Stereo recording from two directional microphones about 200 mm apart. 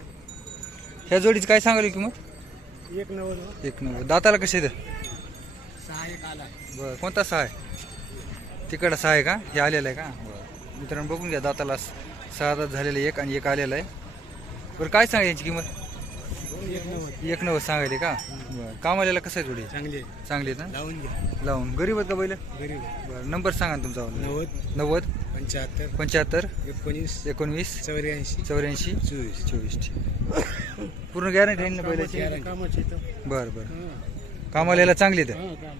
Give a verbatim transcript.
ह्या जोडीची काय सांगाल किंमत? एक नव्वद. एक नव्वद. दाताला कसे द्या? सहा एक आला. बरं, कोणता सहा आहे? तिकडं सहा आहे का? हे आलेलं आहे का? बरं मित्रांनो बघून घ्या, दाताला सहा दात झालेलं एक आणि एक आलेलं आहे. बरं काय सांगा यांची किंमत? एक नव्वद. एक नव्वद सांगायले का? बरं कामाला कसं आहे जोडी? चांगली चांगली आहे ना? लावून घ्या. लावून. गरीब आहेत का बैल? गरीब. बरं नंबर सांगा ना तुमचा? नव्वद नव्वद पंच्याहत्तर पंच्याहत्तर एकोणीस एकोणवीस चौऱ्याऐंशी चौऱ्याऐंशी चोवीस चोवीस. ठीक. पूर्ण गॅरंटी आहे ना बैलाची? बरं बरं. कामाला चांगली आहे.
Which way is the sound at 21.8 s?
15° left (ahead or behind).